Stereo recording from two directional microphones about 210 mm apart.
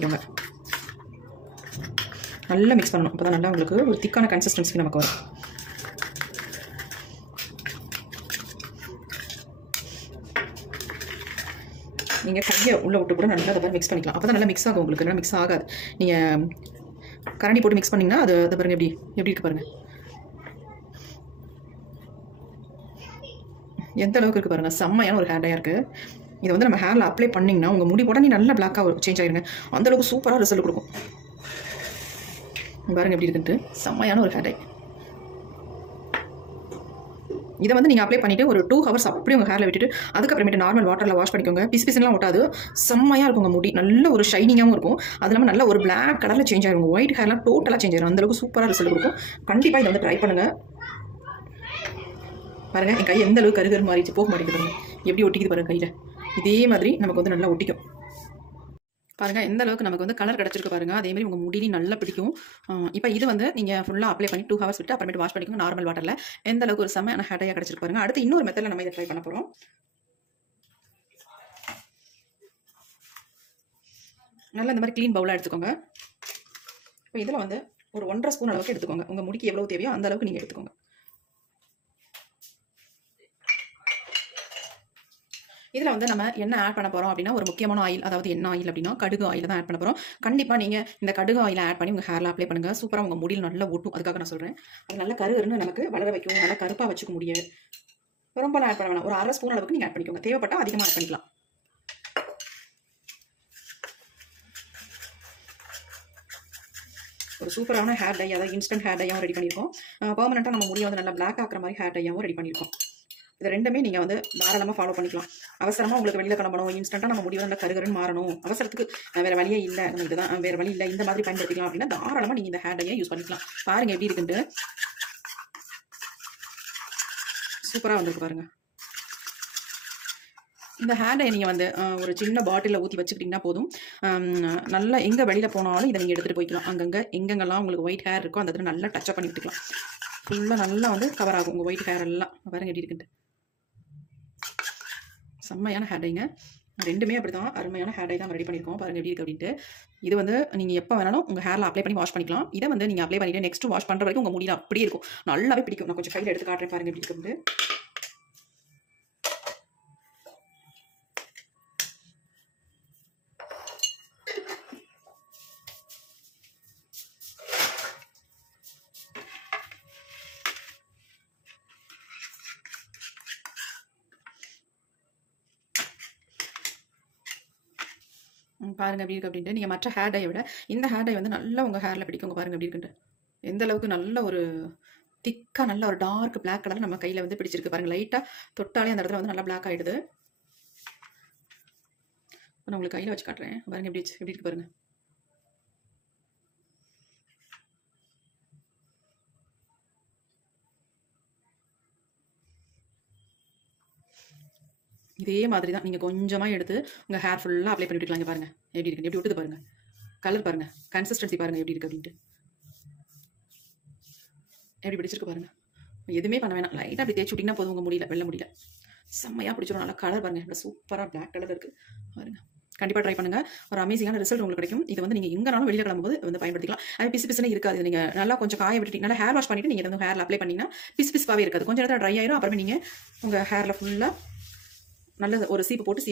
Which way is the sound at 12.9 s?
40° right (ahead or behind).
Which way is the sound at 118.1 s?
45° right (ahead or behind).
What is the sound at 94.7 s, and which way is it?
Speech, 30° right (ahead or behind).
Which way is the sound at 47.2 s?
50° right (ahead or behind).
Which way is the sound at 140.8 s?
40° right (ahead or behind).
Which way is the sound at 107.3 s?
45° right (ahead or behind).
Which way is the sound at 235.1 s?
45° right (ahead or behind).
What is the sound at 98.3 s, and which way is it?
Speech, 35° right (ahead or behind).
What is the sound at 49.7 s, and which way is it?
A woman's voice, 40° right (ahead or behind).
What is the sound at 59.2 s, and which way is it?
Speech, 50° right (ahead or behind).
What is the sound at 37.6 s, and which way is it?
Speech, 50° right (ahead or behind).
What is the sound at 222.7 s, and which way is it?
Speech, 50° right (ahead or behind).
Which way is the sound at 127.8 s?
45° right (ahead or behind).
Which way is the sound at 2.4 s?
45° right (ahead or behind).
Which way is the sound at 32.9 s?
50° right (ahead or behind).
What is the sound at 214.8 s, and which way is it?
Speech, 45° right (ahead or behind).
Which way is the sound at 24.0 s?
50° right (ahead or behind).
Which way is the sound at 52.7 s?
45° right (ahead or behind).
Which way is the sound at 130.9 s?
50° right (ahead or behind).